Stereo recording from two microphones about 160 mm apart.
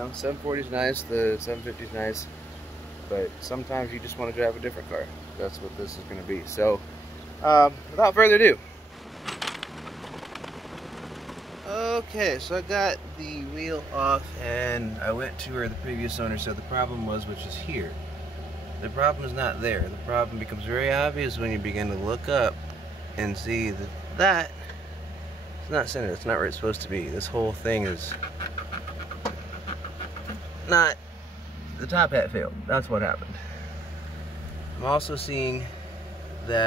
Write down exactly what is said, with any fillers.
seven forty is nice, the seven fifty is nice, but sometimes you just want to drive a different car. That's what this is going to be. So, um, without further ado. Okay, so I got the wheel off and I went to where the previous owner said the problem was, which is here. The problem is not there. The problem becomes very obvious when you begin to look up and see that that is not centered. It's not where it's supposed to be. This whole thing is not, the top hat failed. That's what happened. I'm also seeing that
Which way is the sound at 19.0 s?
10° right (ahead or behind).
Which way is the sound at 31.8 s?
15° left (ahead or behind).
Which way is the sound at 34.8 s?
30° left (ahead or behind).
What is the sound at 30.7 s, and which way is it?
Speech, 25° left (ahead or behind).